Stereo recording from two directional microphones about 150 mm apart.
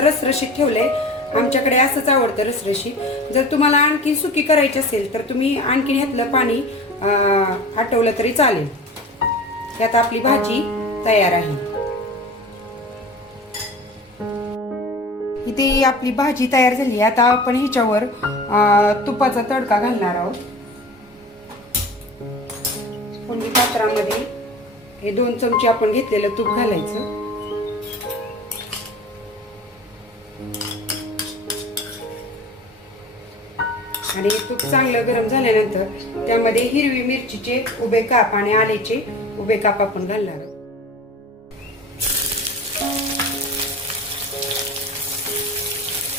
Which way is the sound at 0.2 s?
40° left (ahead or behind).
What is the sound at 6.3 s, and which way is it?
A woman's voice, 45° left (ahead or behind).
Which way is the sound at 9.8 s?
45° left (ahead or behind).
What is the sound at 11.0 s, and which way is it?
Speech, 50° left (ahead or behind).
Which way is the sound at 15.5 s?
25° left (ahead or behind).